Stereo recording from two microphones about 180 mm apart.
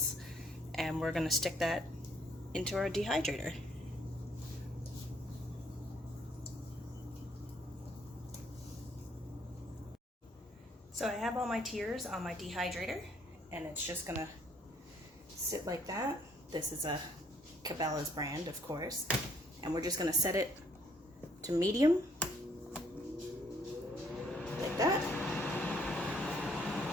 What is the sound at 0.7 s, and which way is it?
A woman's voice, centre (ahead or behind).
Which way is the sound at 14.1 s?
15° right (ahead or behind).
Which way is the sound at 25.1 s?
5° left (ahead or behind).